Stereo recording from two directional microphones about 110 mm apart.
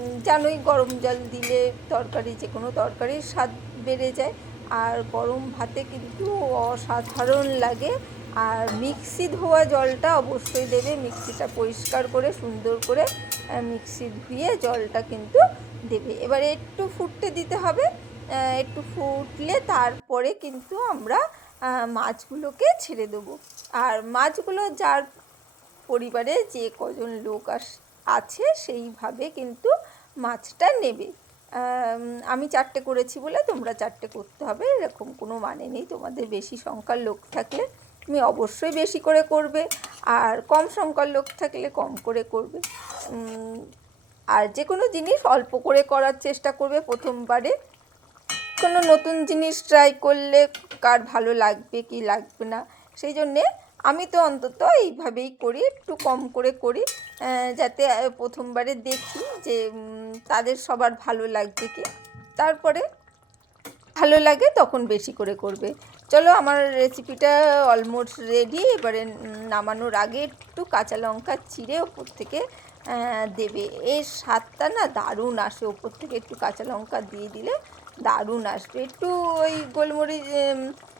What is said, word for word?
জানোই গরম জল দিলে তরকারি, যে কোনো তরকারির স্বাদ বেড়ে যায়, আর গরম ভাতে কিন্তু অসাধারণ লাগে। আর মিক্সি ধোয়া জলটা অবশ্যই দেবে, মিক্সিটা পরিষ্কার করে সুন্দর করে মিক্সি ধুয়ে জলটা কিন্তু দেবে। এবারে একটু ফুটতে দিতে হবে, একটু ফুটলে তারপরে কিন্তু আমরা মাছগুলোকে ছেড়ে দেবো। আর মাছগুলো যার পরিবারে যে কজন লোক আছে সেইভাবে কিন্তু মাছটা নেবে। আমি চারটে করেছি বলে তোমরা চারটে করতে হবে এরকম কোনো মানে নেই। তোমাদের বেশি সংখ্যার লোক থাকলে তুমি অবশ্যই বেশি করে করবে, আর কম সংখ্যার লোক থাকলে কম করে করবে। আর যে কোনো জিনিস অল্প করে করার চেষ্টা করবে প্রথমবারে। কোনো নতুন জিনিস ট্রাই করলে কার ভালো লাগবে কি লাগবে না, সেই জন্যে আমি তো অন্তত এইভাবেই করি, একটু কম করে করি, যাতে প্রথমবারে দেখি যে তাদের সবার ভালো লাগবে কি, তারপরে ভালো লাগে তখন বেশি করে করবে। চলো আমার রেসিপিটা অলমোস্ট রেডি। এবারে নামানোর আগে একটু কাঁচা লঙ্কা চিড়ে ওপর থেকে দেবে। এর স্বাদটা না দারুণ আসে, ওপর থেকে একটু কাঁচা লঙ্কা দিয়ে দিলে দারুণ আসবে। একটু ওই গোলমরিচ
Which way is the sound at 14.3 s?
25° right (ahead or behind).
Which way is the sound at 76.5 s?
25° right (ahead or behind).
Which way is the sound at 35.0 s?
25° right (ahead or behind).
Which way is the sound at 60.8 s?
30° right (ahead or behind).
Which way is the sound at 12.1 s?
35° right (ahead or behind).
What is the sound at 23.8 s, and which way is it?
Speech, 30° right (ahead or behind).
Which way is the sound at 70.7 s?
30° right (ahead or behind).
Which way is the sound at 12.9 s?
25° right (ahead or behind).